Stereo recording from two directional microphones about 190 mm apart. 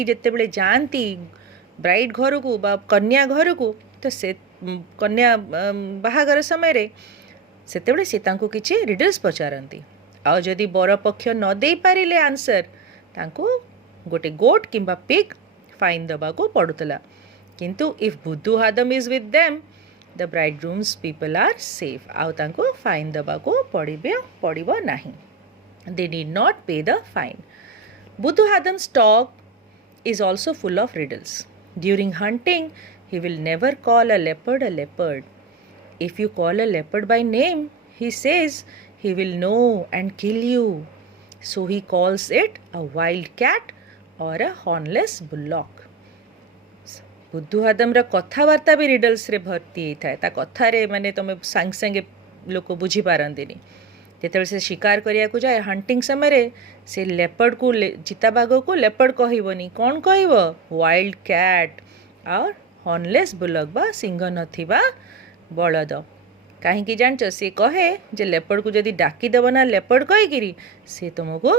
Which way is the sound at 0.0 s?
55° right (ahead or behind).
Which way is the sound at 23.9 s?
50° right (ahead or behind).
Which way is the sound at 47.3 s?
55° right (ahead or behind).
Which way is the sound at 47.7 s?
55° right (ahead or behind).